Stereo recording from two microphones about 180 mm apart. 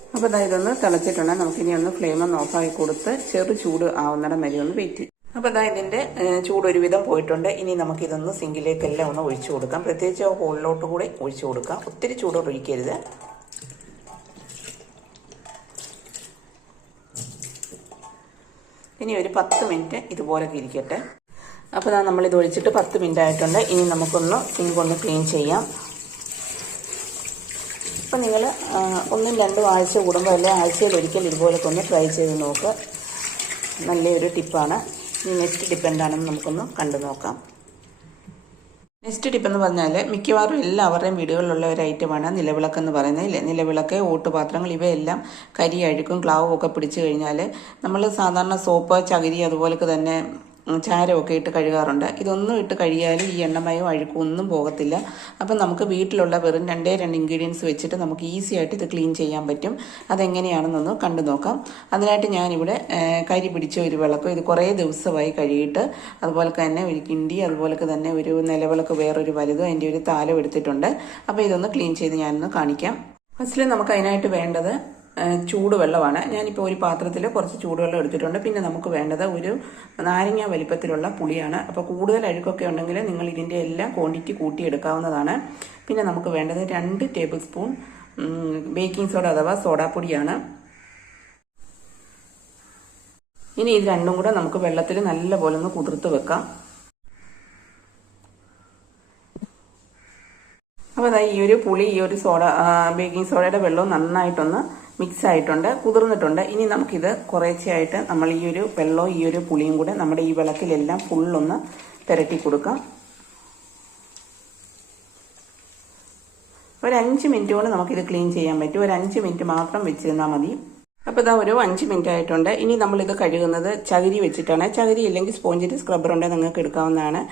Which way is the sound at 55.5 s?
Centre (ahead or behind).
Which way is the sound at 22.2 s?
5° right (ahead or behind).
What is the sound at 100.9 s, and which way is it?
A woman's voice, 10° right (ahead or behind).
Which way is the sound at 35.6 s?
Centre (ahead or behind).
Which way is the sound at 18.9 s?
Centre (ahead or behind).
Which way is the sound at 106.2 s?
10° right (ahead or behind).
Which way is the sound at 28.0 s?
20° left (ahead or behind).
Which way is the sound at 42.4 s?
5° right (ahead or behind).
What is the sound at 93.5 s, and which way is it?
A woman's voice, 5° right (ahead or behind).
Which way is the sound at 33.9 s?
15° left (ahead or behind).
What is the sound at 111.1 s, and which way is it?
Speech, 25° right (ahead or behind).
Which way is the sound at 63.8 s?
Centre (ahead or behind).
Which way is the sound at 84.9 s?
10° right (ahead or behind).